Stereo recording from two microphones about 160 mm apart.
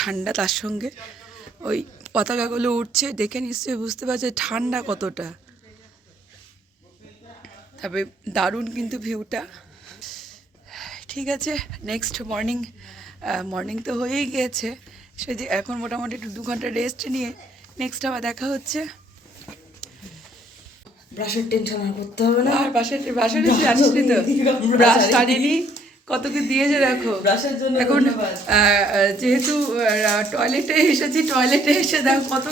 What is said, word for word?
ঠান্ডা তার সঙ্গে ওই পতাকাগুলো উঠছে, দেখে নিশ্চয়ই বুঝতে পারছে ঠান্ডা কতটা। তবে দারুণ কিন্তু ভিউটা। ঠিক আছে, নেক্সট মর্নিং মর্নিং তো হয়েই গিয়েছে, সে যে এখন মোটামুটি একটু দু ঘন্টা রেস্ট নিয়ে নেক্সট আবার দেখা হচ্ছে। ব্রাশের টেনশন আর করতে হবে না। আর ব্রাশের ব্রাশের জানিসনি তো, ব্রাশ টানিনি কত কি দিয়েছে দেখো ব্রাশের জন্য। এখন যেহেতু টয়লেটে এসেছি, টয়লেটে এসে দেখো কত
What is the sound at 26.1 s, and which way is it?
Music, centre (ahead or behind).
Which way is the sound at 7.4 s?
5° left (ahead or behind).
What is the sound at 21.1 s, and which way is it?
A woman's voice, 75° left (ahead or behind).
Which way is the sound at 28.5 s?
Centre (ahead or behind).